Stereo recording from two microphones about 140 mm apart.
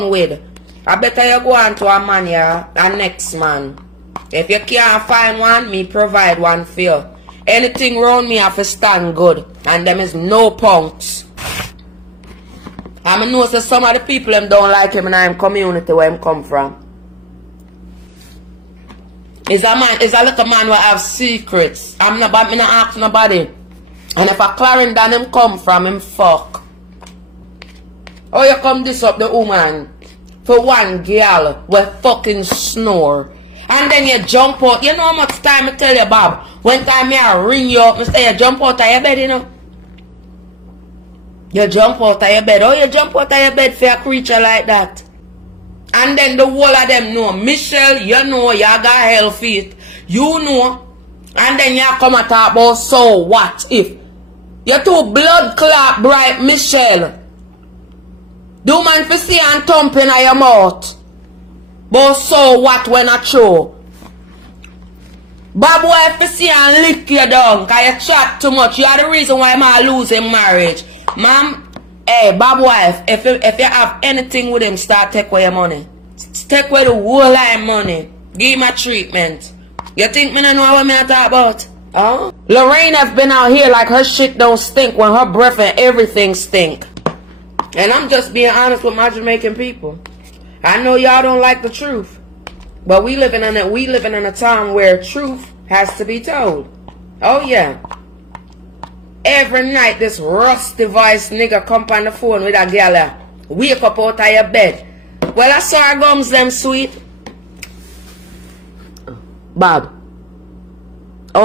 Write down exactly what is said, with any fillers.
with. I better you go on to a man here, a next man. If you can't find one, me provide one for you. Anything around me have to stand good. And them is no punks. I know that some of the people them don't like him in the community where him come from. Is a man, is a little man who have secrets. I'm not about me not ask nobody. And if a Clarendon him come from, him fuck. Oh, you come this up the woman for one girl with fucking snore. And then you jump out. You know how much time I tell you, Bob? When time I ring you up, I say you jump out of your bed, you know? You jump out of your bed. Oh, you jump out of your bed for a creature like that. And then the whole of them know. Michelle, you know, you got hell feet. You know. And then you come and talk about, so what if? You're too blood clot bright, Michelle. Do man for see and thumping in your mouth. But so what when I show? Bob wife for see and lick you down. Cause you chat too much. You are the reason why I'm losing marriage. Ma'am, hey, Bob wife, if you, if you have anything with him, start take away your money. Take away the whole of money. Give him a treatment. You think me don't know what me talk about? Huh? Lorraine has been out here like her shit don't stink when her breath and everything stink. And I'm just being honest with my Jamaican people. I know y'all don't like the truth. But we living in a we living in a time where truth has to be told. Oh yeah. Every night this rusty voice nigga come on the phone with a girl. Wake up out of your bed. Well, I saw her gums them sweet. Bob.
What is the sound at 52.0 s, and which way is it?
A man's voice, 35° right (ahead or behind).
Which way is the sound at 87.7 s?
55° right (ahead or behind).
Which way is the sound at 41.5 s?
45° right (ahead or behind).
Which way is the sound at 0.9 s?
60° right (ahead or behind).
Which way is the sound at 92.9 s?
55° right (ahead or behind).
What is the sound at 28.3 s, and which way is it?
A woman's voice, 35° right (ahead or behind).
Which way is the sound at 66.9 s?
40° right (ahead or behind).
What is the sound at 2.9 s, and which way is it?
A woman's voice, 50° right (ahead or behind).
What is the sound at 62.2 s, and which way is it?
A man's voice, 40° right (ahead or behind).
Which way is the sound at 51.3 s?
60° right (ahead or behind).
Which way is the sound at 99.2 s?
60° right (ahead or behind).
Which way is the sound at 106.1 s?
55° right (ahead or behind).